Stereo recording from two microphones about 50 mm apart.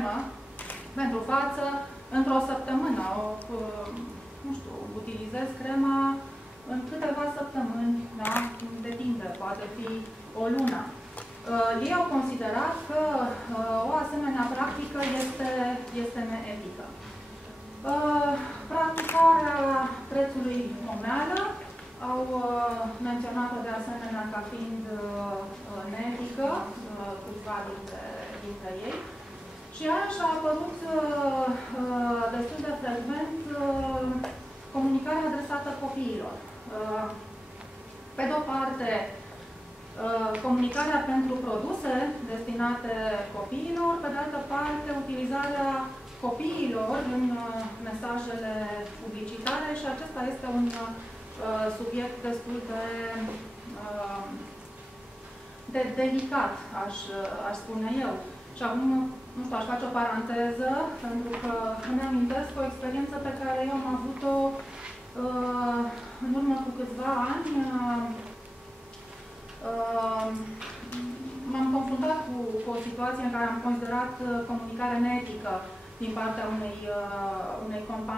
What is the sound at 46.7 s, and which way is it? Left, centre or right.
A woman's voice, centre.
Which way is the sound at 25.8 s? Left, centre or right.
Centre.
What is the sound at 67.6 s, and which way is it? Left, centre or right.
A woman's voice, centre.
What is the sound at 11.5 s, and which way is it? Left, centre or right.
A woman's voice, centre.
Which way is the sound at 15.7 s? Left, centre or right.
Centre.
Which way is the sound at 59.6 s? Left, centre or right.
Left.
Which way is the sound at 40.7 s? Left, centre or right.
Left.